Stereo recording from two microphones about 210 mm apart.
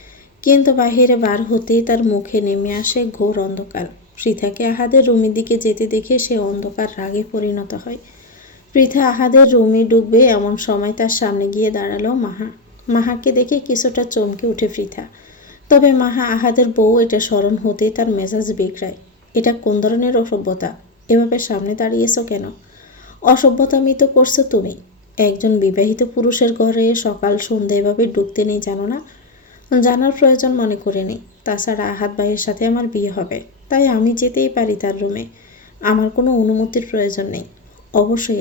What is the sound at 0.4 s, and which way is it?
A woman's voice, 40° left (ahead or behind).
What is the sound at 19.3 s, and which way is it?
Speech, 40° left (ahead or behind).